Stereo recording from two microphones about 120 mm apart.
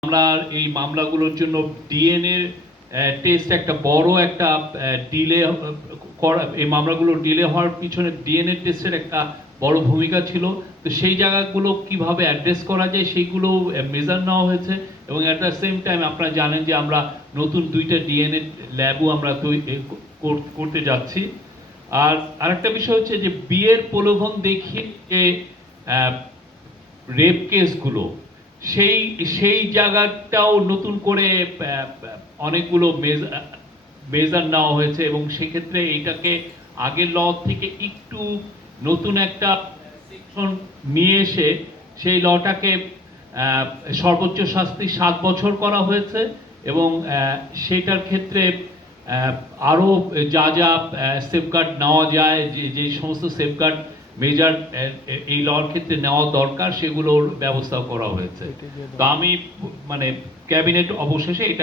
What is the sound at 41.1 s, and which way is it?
A man's voice, 25° right (ahead or behind).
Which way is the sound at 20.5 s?
25° right (ahead or behind).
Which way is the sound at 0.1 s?
30° right (ahead or behind).